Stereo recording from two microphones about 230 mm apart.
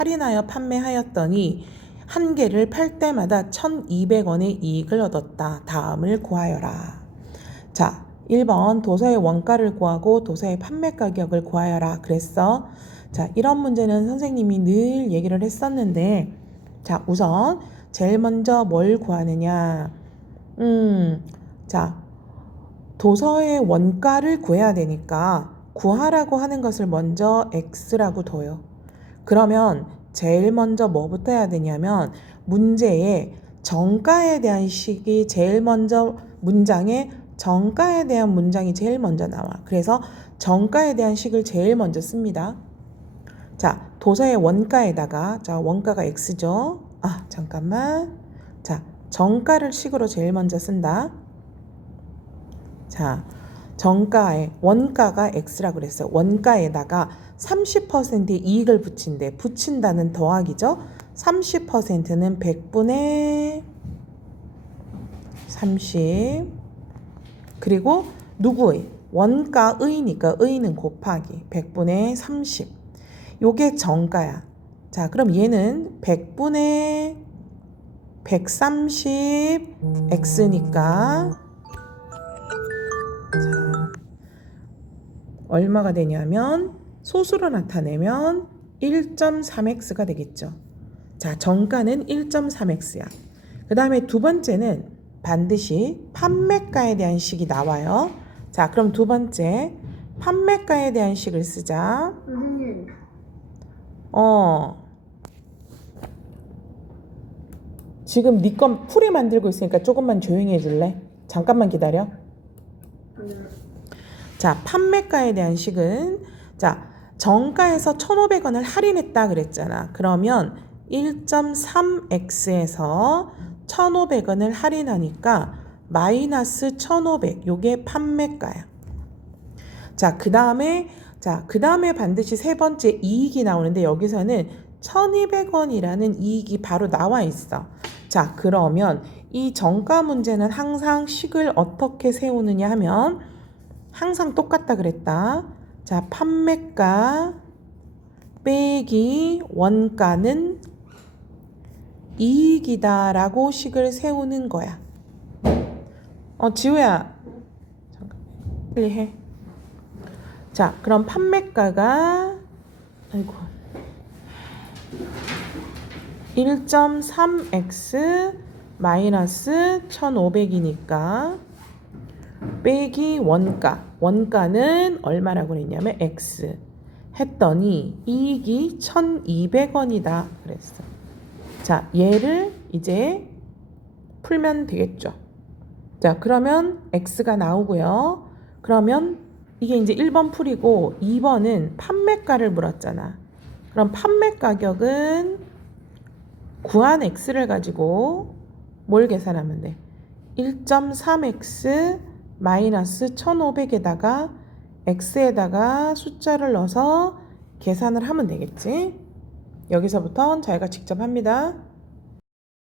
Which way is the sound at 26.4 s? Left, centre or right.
Centre.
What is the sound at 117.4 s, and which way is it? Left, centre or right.
A woman's voice, centre.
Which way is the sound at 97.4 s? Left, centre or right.
Right.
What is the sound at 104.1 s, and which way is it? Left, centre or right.
A woman's voice, right.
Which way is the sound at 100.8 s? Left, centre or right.
Centre.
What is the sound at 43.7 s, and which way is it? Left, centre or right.
A woman's voice, centre.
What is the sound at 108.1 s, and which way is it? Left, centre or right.
A woman's voice, centre.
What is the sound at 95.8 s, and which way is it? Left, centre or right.
A woman's voice, centre.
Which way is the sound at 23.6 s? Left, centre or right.
Centre.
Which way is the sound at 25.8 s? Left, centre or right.
Centre.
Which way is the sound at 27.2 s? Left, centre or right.
Centre.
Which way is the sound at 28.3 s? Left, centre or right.
Centre.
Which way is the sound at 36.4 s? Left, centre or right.
Centre.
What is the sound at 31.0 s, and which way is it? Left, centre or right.
A woman's voice, centre.